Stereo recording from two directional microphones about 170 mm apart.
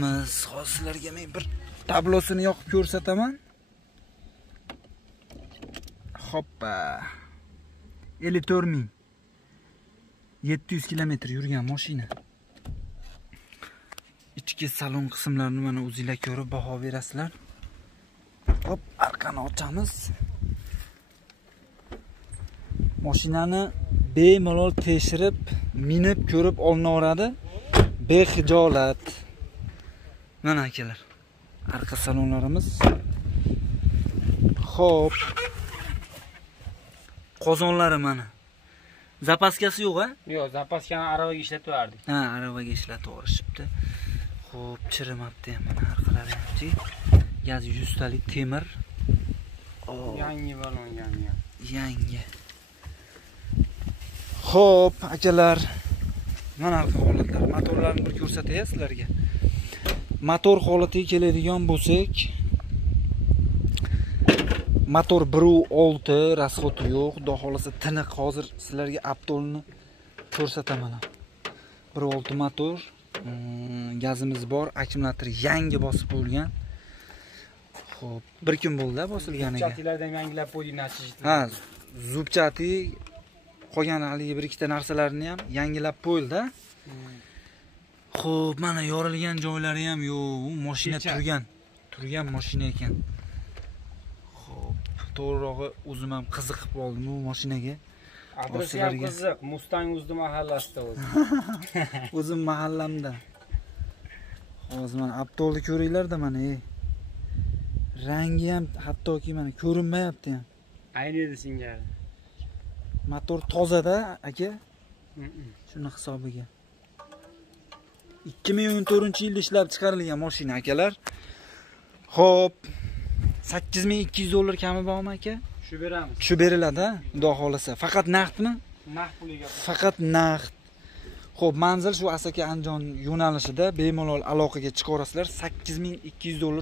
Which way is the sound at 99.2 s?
50° left (ahead or behind).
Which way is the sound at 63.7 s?
20° right (ahead or behind).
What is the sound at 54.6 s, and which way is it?
Speech, 25° right (ahead or behind).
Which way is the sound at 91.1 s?
15° right (ahead or behind).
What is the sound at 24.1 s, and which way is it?
Speech, 40° right (ahead or behind).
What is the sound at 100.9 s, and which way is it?
Speech, 20° left (ahead or behind).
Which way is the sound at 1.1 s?
5° right (ahead or behind).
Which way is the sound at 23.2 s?
20° right (ahead or behind).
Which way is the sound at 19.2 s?
25° right (ahead or behind).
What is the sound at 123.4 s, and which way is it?
A man's voice, 10° right (ahead or behind).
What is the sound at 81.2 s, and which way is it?
Speech, 15° right (ahead or behind).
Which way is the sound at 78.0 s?
25° right (ahead or behind).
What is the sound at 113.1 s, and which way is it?
Speech, 25° left (ahead or behind).